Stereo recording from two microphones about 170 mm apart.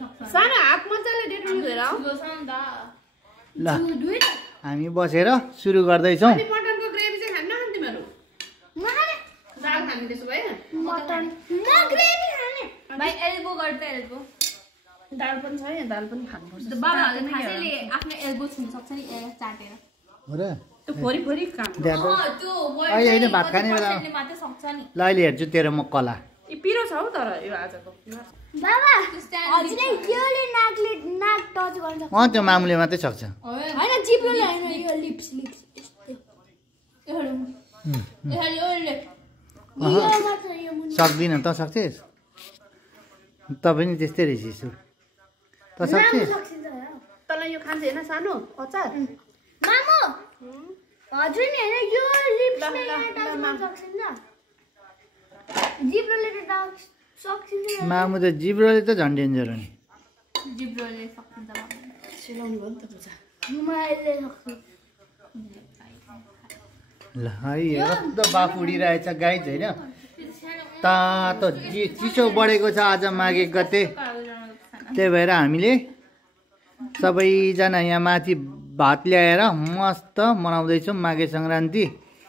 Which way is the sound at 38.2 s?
25° right (ahead or behind).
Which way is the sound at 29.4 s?
30° left (ahead or behind).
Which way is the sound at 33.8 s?
35° left (ahead or behind).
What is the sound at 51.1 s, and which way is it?
A woman's voice, 90° left.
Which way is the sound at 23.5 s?
10° left (ahead or behind).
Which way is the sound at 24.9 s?
5° left (ahead or behind).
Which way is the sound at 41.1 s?
5° left (ahead or behind).